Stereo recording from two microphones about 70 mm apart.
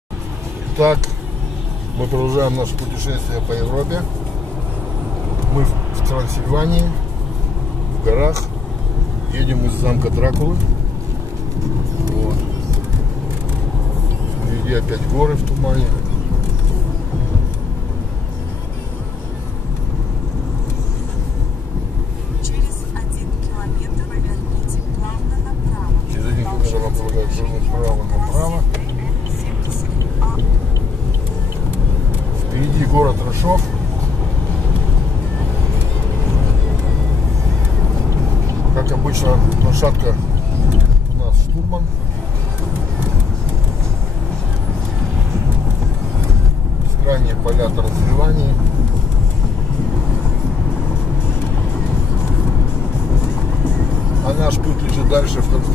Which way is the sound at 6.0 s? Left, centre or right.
Right.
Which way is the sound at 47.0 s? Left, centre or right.
Right.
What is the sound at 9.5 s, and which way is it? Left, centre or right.
Speech, right.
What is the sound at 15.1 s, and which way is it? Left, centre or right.
Speech, centre.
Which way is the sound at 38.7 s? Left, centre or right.
Right.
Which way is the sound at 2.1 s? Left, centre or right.
Right.